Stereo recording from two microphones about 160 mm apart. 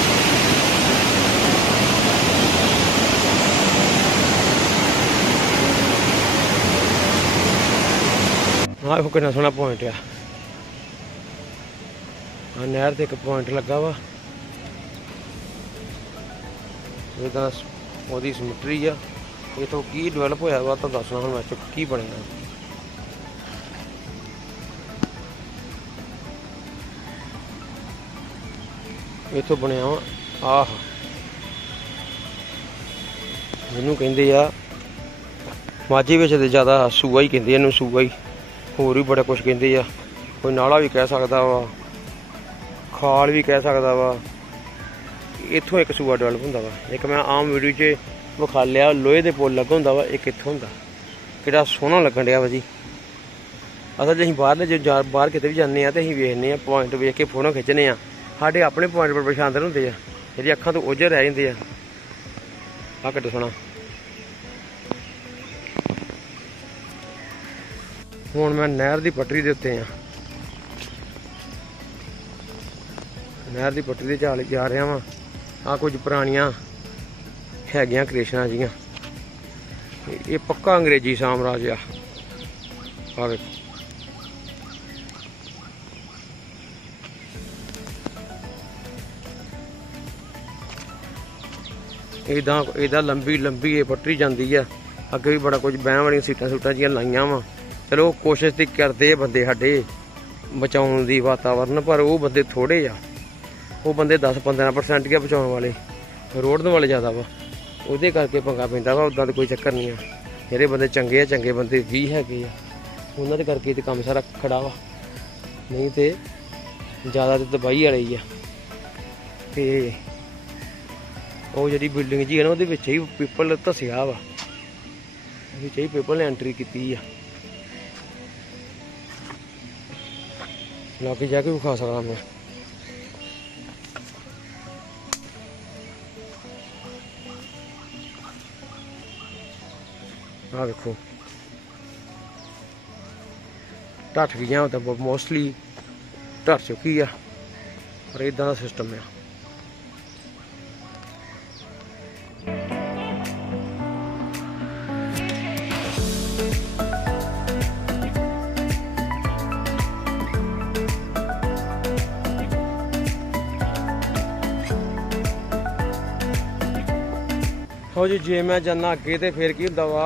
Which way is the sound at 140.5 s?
15° left (ahead or behind).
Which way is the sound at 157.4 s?
Centre (ahead or behind).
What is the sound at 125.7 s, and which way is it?
Speech, 10° left (ahead or behind).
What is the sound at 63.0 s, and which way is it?
Speech, 10° left (ahead or behind).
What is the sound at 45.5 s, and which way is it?
Speech, 15° left (ahead or behind).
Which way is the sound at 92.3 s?
5° left (ahead or behind).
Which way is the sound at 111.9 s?
30° left (ahead or behind).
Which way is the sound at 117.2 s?
30° left (ahead or behind).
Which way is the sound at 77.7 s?
5° left (ahead or behind).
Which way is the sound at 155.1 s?
Centre (ahead or behind).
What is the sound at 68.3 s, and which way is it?
Speech, 10° left (ahead or behind).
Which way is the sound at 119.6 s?
15° left (ahead or behind).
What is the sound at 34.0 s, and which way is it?
Speech, 10° left (ahead or behind).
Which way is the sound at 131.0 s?
30° left (ahead or behind).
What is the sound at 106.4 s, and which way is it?
Speech, 25° left (ahead or behind).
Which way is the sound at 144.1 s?
20° left (ahead or behind).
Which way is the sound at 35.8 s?
5° left (ahead or behind).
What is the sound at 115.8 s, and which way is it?
Speech, 30° left (ahead or behind).